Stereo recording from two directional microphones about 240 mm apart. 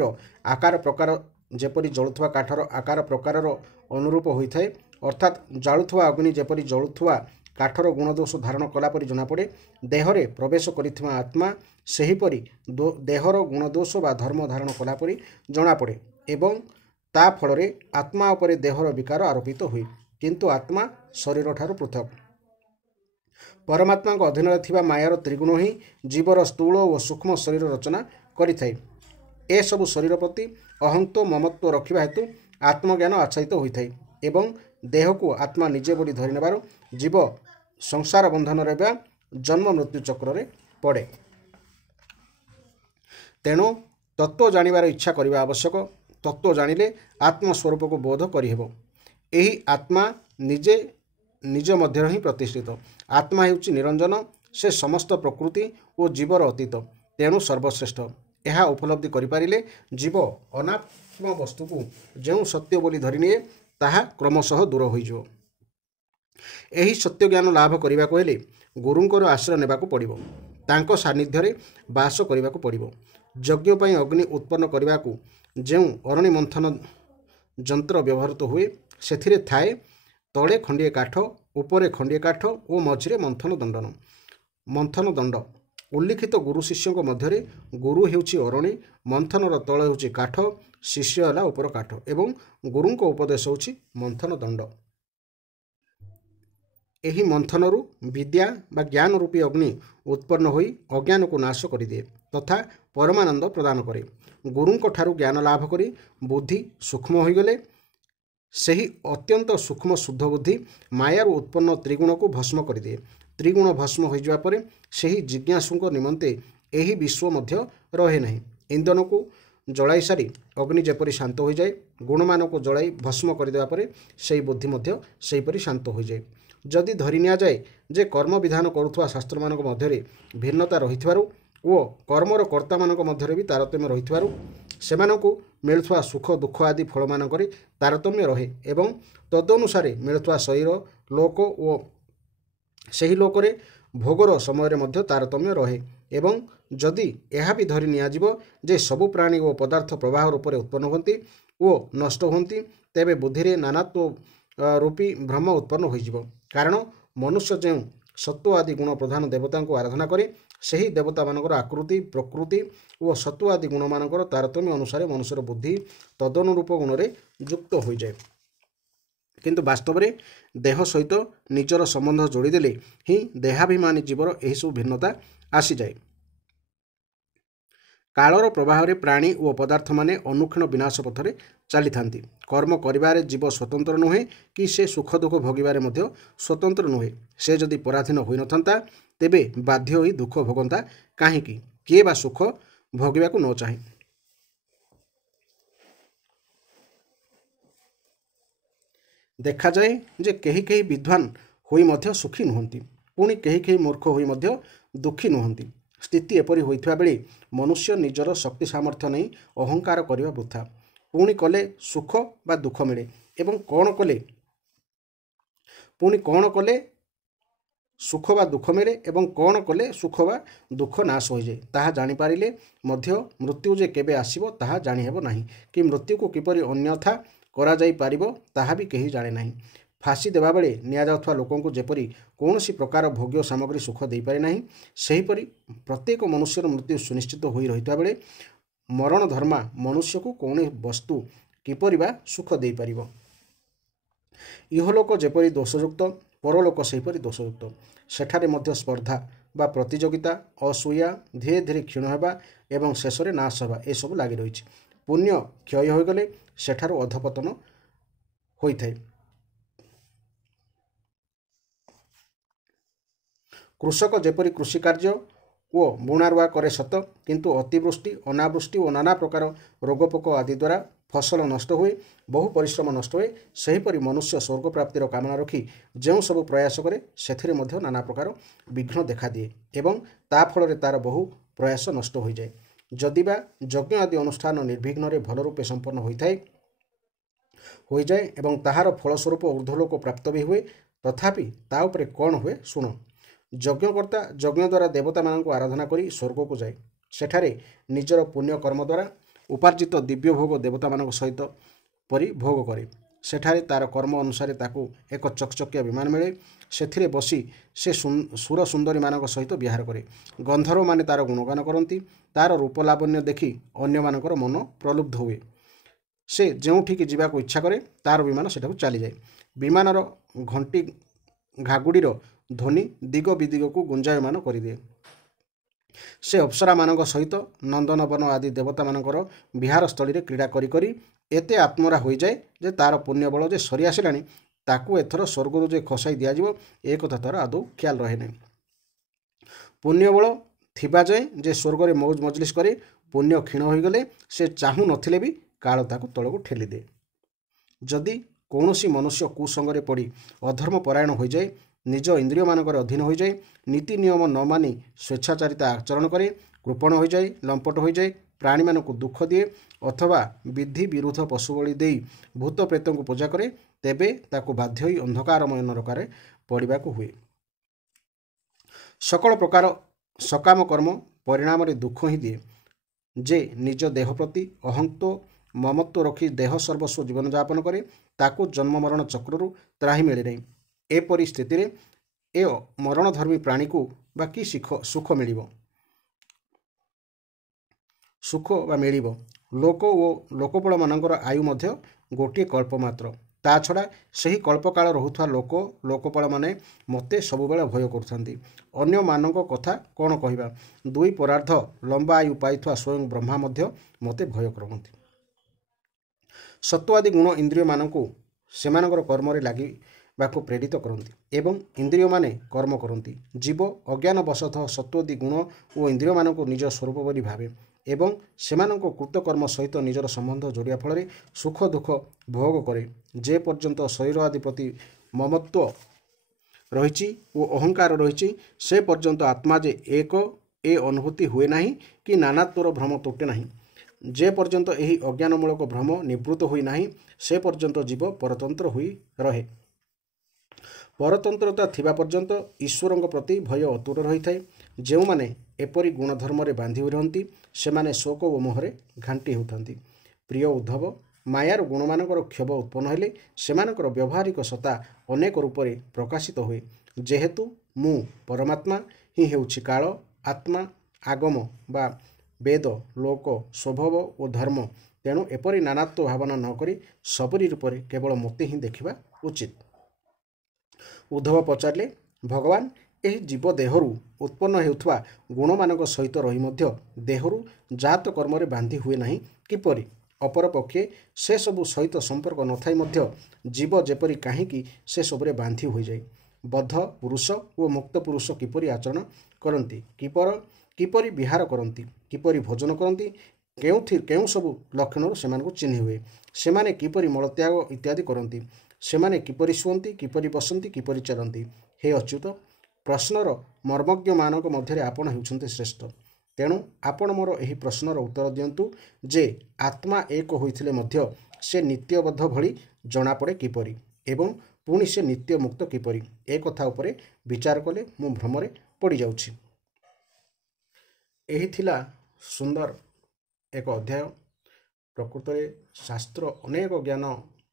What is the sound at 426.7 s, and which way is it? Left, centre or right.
Speech, right.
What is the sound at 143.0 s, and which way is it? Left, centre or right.
Speech, right.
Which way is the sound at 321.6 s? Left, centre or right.
Right.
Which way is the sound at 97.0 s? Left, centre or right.
Right.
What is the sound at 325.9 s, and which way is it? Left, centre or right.
Speech, right.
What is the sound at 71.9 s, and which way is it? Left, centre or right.
Speech, right.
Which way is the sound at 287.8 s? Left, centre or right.
Right.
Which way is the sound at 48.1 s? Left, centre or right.
Right.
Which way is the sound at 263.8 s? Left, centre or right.
Right.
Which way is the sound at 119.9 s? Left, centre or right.
Right.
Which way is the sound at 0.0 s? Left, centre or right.
Right.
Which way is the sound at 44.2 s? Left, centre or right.
Right.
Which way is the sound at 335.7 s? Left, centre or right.
Right.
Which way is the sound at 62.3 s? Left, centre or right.
Right.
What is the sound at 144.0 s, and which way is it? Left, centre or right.
Speech, right.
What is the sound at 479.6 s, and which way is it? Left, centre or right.
Speech, right.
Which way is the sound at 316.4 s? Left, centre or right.
Right.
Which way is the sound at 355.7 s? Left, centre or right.
Right.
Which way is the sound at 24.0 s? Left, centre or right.
Right.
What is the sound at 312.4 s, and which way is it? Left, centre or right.
Speech, right.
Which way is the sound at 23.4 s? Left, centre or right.
Right.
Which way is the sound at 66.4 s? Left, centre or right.
Right.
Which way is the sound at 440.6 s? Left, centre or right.
Right.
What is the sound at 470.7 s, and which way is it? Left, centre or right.
Speech, right.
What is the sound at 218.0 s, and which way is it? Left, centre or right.
Speech, right.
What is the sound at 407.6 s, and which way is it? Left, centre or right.
A man's voice, right.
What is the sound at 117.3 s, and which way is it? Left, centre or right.
Speech, right.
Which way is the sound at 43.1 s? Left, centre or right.
Right.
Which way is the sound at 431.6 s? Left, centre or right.
Right.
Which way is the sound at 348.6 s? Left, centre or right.
Right.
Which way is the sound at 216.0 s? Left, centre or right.
Right.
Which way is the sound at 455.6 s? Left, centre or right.
Right.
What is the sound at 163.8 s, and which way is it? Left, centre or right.
Speech, right.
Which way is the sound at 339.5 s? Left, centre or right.
Right.